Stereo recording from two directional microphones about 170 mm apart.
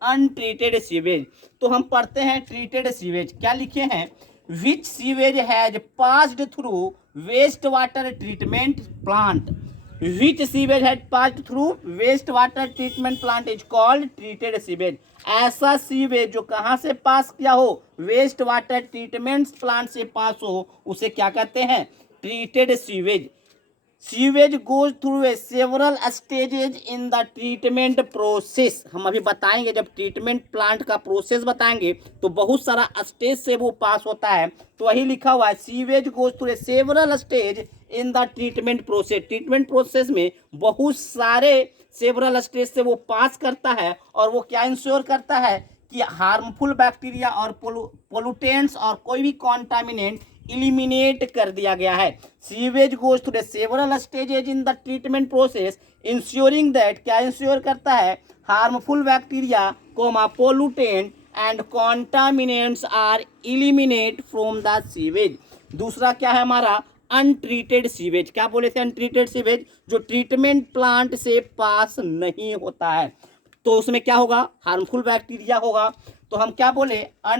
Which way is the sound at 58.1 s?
20° right (ahead or behind).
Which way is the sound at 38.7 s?
35° right (ahead or behind).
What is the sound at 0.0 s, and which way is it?
Speech, 20° right (ahead or behind).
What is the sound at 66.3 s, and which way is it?
A woman's voice, 30° right (ahead or behind).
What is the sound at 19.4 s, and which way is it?
Speech, 20° right (ahead or behind).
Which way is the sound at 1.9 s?
20° right (ahead or behind).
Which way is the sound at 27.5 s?
35° right (ahead or behind).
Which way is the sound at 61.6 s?
35° right (ahead or behind).